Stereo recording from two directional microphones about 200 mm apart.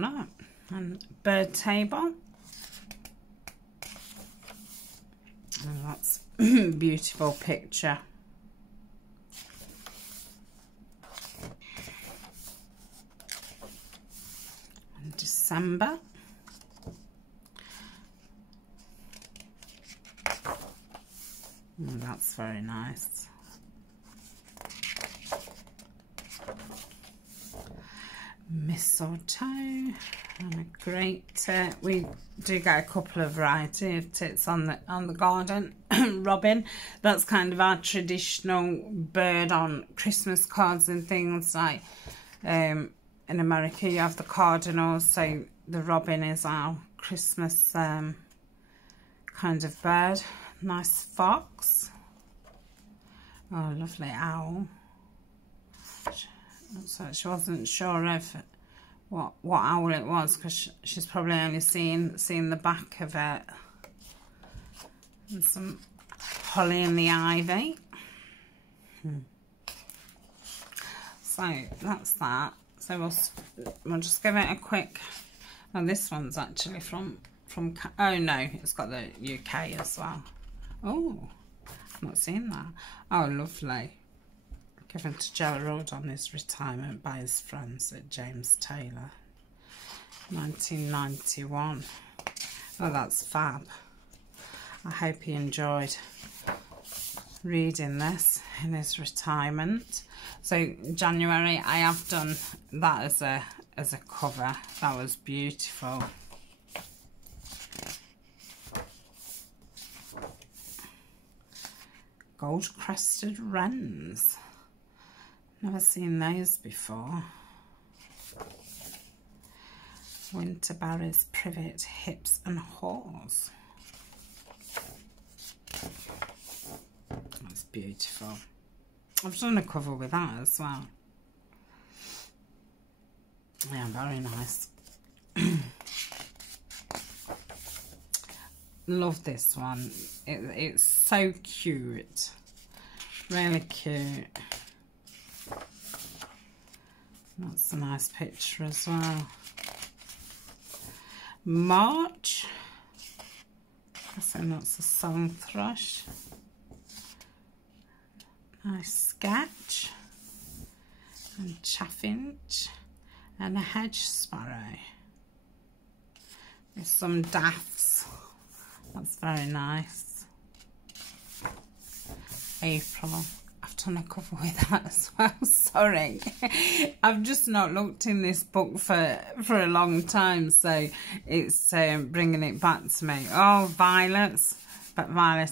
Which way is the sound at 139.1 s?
20° right (ahead or behind).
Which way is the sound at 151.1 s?
20° right (ahead or behind).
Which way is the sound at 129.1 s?
20° right (ahead or behind).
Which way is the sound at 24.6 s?
15° right (ahead or behind).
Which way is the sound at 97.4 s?
10° right (ahead or behind).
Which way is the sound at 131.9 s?
20° right (ahead or behind).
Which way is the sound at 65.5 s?
10° right (ahead or behind).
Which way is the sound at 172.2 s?
20° right (ahead or behind).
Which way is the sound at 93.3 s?
20° right (ahead or behind).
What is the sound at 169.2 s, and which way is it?
Speech, 15° right (ahead or behind).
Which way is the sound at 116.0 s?
15° right (ahead or behind).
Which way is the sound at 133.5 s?
20° right (ahead or behind).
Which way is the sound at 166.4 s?
15° right (ahead or behind).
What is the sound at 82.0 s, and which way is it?
Speech, 20° right (ahead or behind).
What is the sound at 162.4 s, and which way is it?
Speech, 15° right (ahead or behind).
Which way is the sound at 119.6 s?
15° right (ahead or behind).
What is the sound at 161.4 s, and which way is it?
Speech, 20° right (ahead or behind).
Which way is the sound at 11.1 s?
15° right (ahead or behind).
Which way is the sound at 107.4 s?
15° right (ahead or behind).